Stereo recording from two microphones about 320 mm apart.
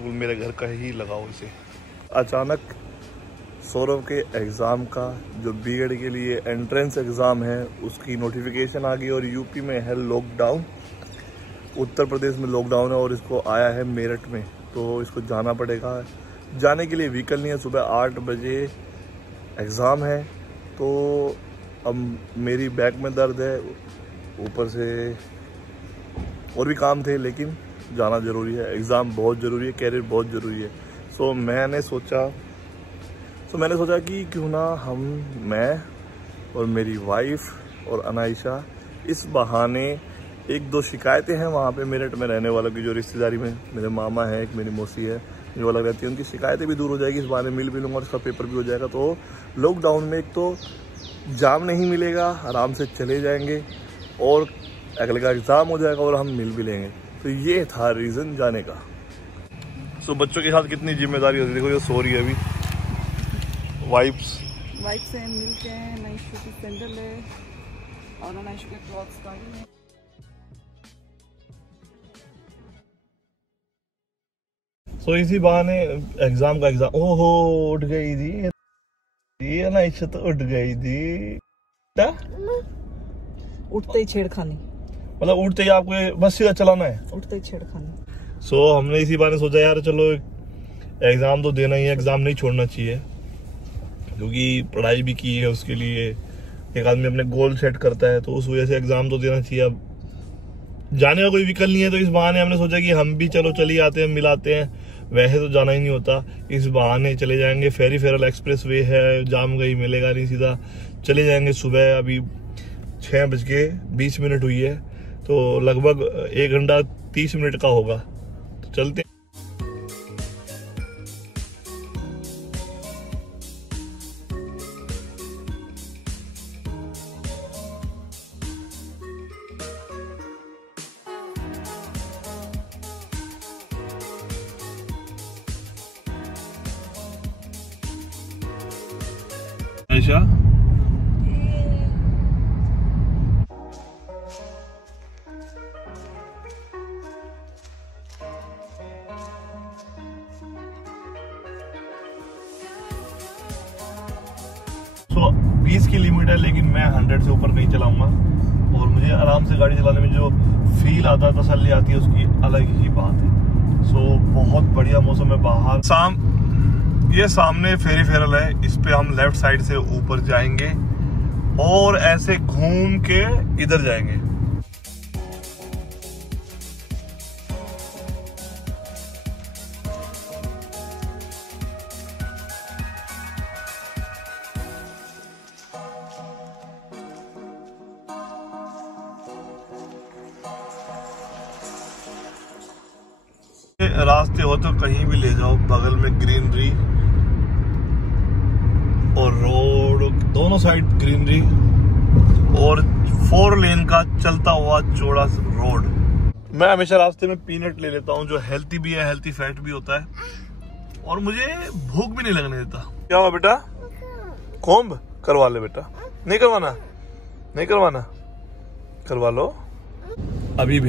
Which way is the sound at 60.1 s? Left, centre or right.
Centre.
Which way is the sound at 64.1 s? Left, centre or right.
Right.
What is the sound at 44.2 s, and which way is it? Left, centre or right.
Speech, centre.